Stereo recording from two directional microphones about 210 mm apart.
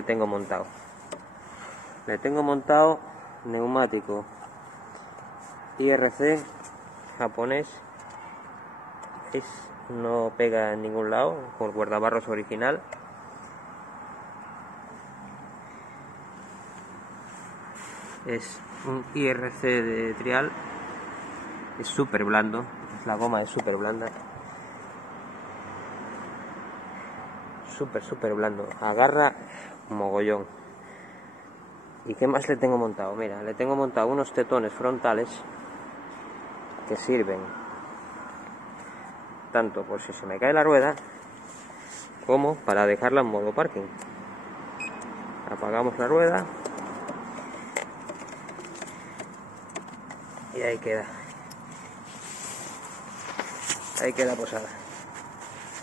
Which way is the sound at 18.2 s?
Centre (ahead or behind).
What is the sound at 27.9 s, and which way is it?
Speech, 10° left (ahead or behind).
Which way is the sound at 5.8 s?
20° left (ahead or behind).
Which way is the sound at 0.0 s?
5° left (ahead or behind).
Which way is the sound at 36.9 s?
10° left (ahead or behind).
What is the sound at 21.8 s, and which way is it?
Speech, 10° left (ahead or behind).